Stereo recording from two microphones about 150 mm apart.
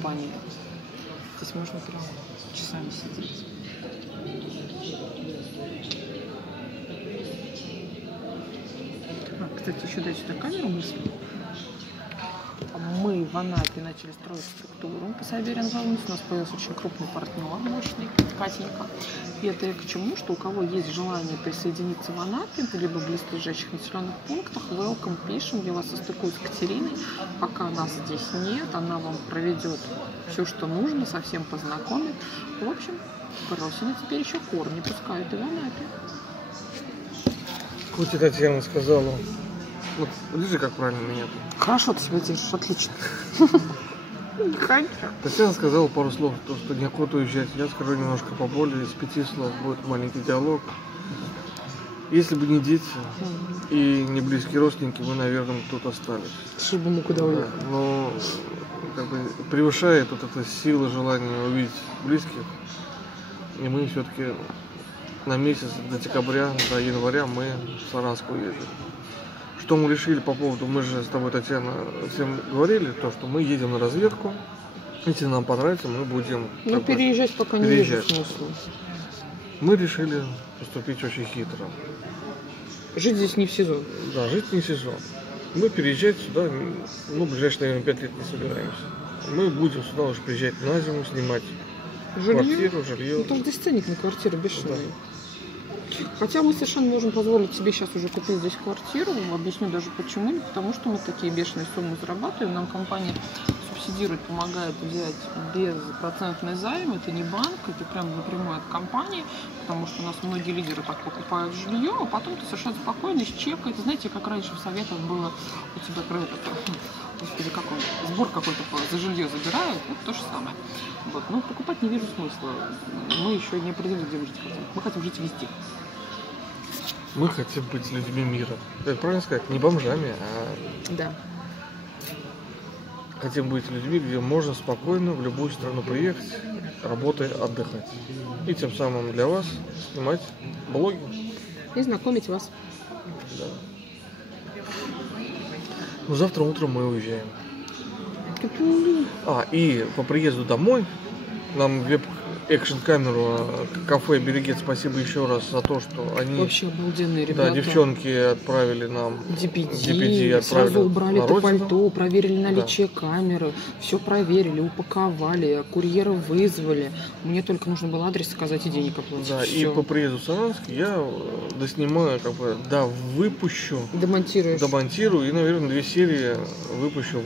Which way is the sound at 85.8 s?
10° left (ahead or behind).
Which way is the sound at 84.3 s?
5° left (ahead or behind).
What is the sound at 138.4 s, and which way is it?
Speech, 5° left (ahead or behind).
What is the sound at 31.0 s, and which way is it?
Speech, 5° left (ahead or behind).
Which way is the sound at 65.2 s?
10° left (ahead or behind).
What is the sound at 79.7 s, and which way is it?
Speech, 15° left (ahead or behind).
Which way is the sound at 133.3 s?
10° left (ahead or behind).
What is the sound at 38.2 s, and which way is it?
Speech, 5° left (ahead or behind).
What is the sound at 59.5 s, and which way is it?
Speech, 15° left (ahead or behind).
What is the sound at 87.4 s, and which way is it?
Speech, 10° left (ahead or behind).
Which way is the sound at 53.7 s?
15° left (ahead or behind).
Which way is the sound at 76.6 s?
75° left (ahead or behind).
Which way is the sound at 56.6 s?
20° left (ahead or behind).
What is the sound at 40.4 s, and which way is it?
Speech, 15° left (ahead or behind).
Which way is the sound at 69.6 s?
10° left (ahead or behind).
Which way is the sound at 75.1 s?
10° left (ahead or behind).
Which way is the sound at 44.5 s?
20° left (ahead or behind).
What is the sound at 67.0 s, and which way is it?
Speech, 10° left (ahead or behind).